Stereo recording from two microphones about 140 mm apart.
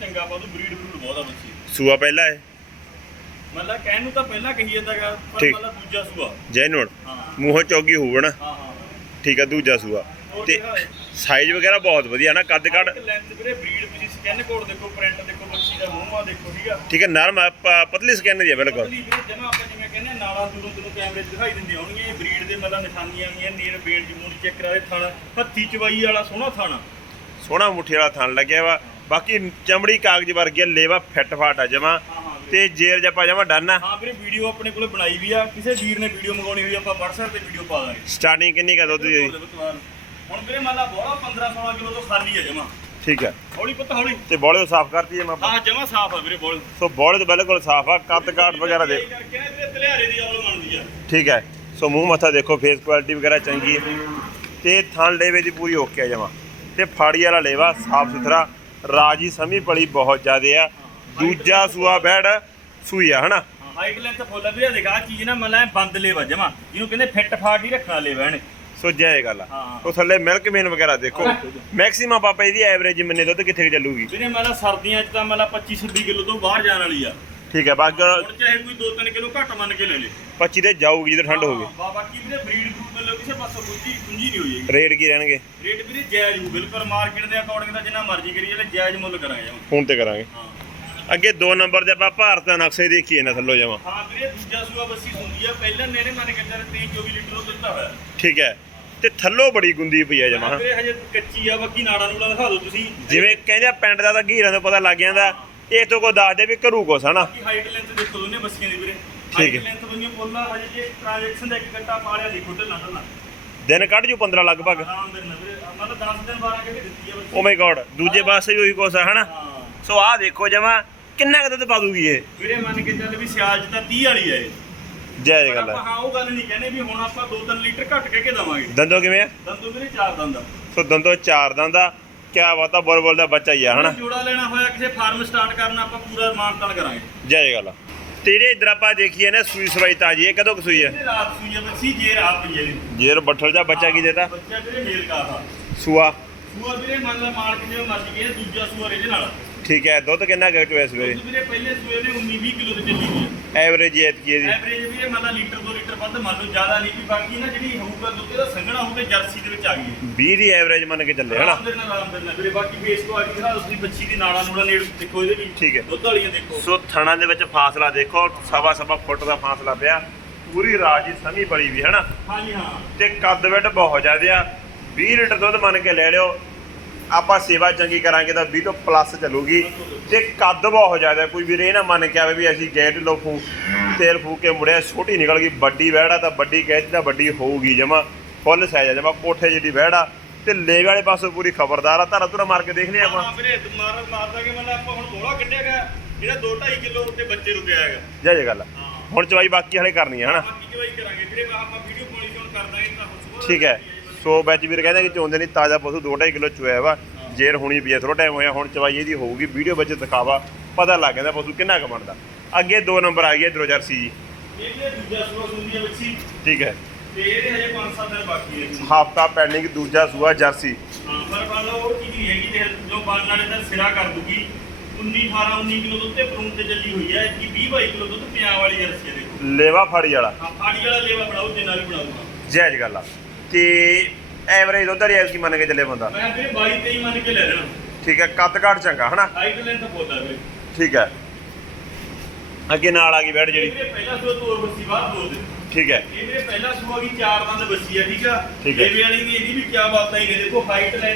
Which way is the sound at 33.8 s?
90° left.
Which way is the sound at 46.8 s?
15° left (ahead or behind).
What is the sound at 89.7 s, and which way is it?
Speech, centre (ahead or behind).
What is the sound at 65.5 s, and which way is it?
A man's voice, 10° left (ahead or behind).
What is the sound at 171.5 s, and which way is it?
A man's voice, 10° left (ahead or behind).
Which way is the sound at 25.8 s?
85° left.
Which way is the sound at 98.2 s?
5° left (ahead or behind).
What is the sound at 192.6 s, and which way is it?
A man's voice, 15° left (ahead or behind).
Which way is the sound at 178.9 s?
15° left (ahead or behind).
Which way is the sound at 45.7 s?
45° left (ahead or behind).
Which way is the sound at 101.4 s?
80° left.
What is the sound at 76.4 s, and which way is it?
Speech, 20° left (ahead or behind).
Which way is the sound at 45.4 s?
55° left (ahead or behind).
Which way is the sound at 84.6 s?
20° left (ahead or behind).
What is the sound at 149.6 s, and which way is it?
Speech, 20° left (ahead or behind).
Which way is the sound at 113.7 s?
10° left (ahead or behind).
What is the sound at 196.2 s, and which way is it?
A man's voice, 90° left.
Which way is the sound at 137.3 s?
Centre (ahead or behind).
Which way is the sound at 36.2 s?
20° left (ahead or behind).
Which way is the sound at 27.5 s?
10° left (ahead or behind).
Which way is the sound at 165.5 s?
20° left (ahead or behind).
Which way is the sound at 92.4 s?
30° left (ahead or behind).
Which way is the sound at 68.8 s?
15° left (ahead or behind).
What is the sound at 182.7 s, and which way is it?
A man's voice, 15° left (ahead or behind).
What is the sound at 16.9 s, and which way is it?
A man's voice, 5° left (ahead or behind).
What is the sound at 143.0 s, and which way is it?
A man's voice, 15° left (ahead or behind).